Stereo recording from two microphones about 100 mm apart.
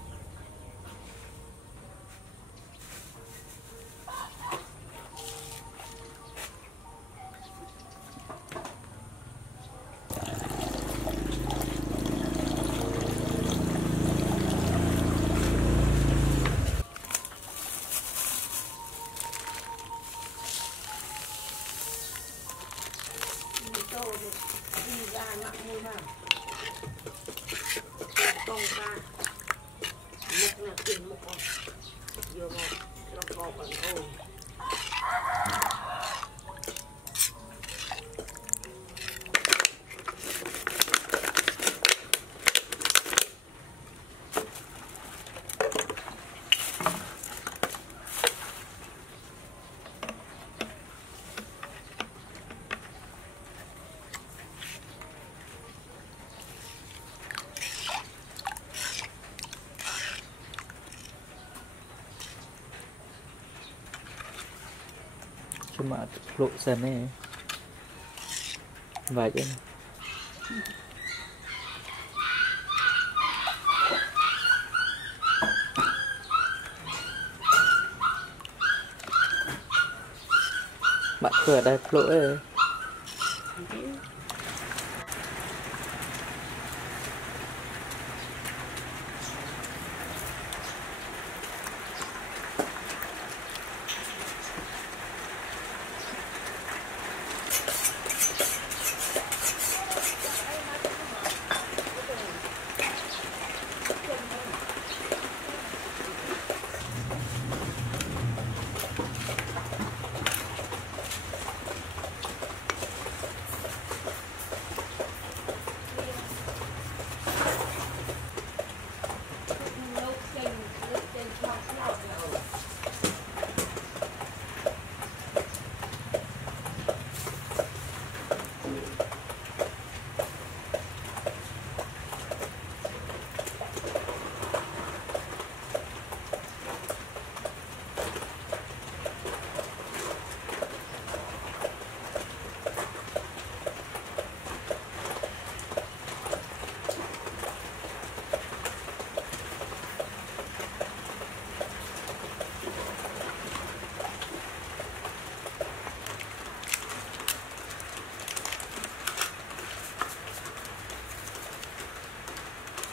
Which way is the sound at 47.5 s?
25° left (ahead or behind).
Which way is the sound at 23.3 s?
5° left (ahead or behind).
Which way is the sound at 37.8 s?
Centre (ahead or behind).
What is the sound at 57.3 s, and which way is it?
Biting, 5° right (ahead or behind).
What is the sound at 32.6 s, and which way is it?
Speech, 5° right (ahead or behind).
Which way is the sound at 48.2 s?
10° left (ahead or behind).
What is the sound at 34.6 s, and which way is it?
Chicken, 5° right (ahead or behind).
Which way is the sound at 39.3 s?
5° left (ahead or behind).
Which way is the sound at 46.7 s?
10° left (ahead or behind).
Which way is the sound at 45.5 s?
20° left (ahead or behind).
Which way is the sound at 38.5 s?
5° right (ahead or behind).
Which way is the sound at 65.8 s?
10° right (ahead or behind).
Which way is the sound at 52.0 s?
Centre (ahead or behind).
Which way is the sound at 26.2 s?
Centre (ahead or behind).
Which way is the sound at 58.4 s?
Centre (ahead or behind).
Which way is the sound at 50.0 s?
10° right (ahead or behind).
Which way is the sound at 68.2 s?
Centre (ahead or behind).